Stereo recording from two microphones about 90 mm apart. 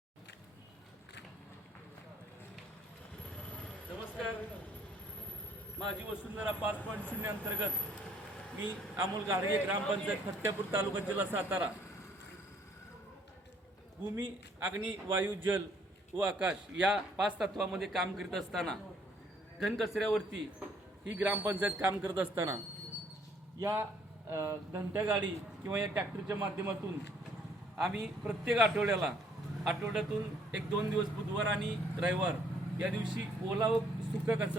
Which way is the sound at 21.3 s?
20° right (ahead or behind).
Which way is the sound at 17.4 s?
Centre (ahead or behind).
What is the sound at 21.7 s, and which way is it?
A man's voice, 10° right (ahead or behind).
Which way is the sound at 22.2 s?
30° right (ahead or behind).